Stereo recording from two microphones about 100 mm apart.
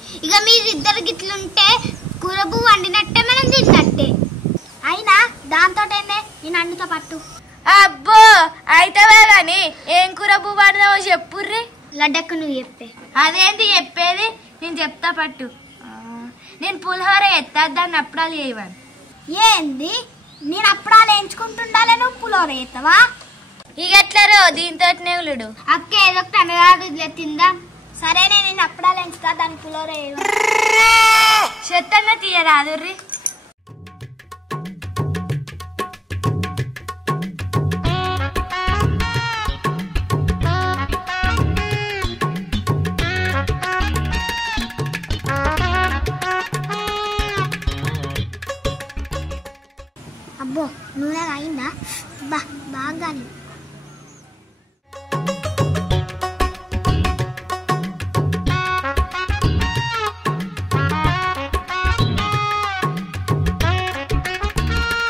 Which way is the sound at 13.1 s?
10° right (ahead or behind).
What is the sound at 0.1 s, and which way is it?
A woman's voice, 5° left (ahead or behind).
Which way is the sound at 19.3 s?
15° left (ahead or behind).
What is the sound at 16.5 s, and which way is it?
A woman's voice, 10° right (ahead or behind).